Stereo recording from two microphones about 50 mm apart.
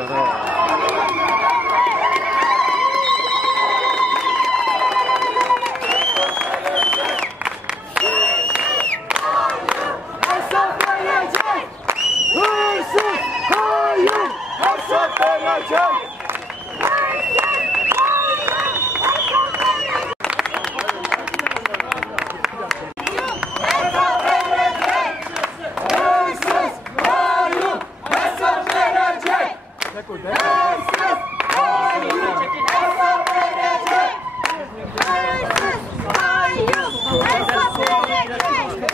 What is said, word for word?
Hesap verecek.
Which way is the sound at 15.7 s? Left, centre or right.
Right.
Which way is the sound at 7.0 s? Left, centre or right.
Centre.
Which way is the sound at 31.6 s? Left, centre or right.
Centre.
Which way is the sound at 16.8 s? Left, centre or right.
Right.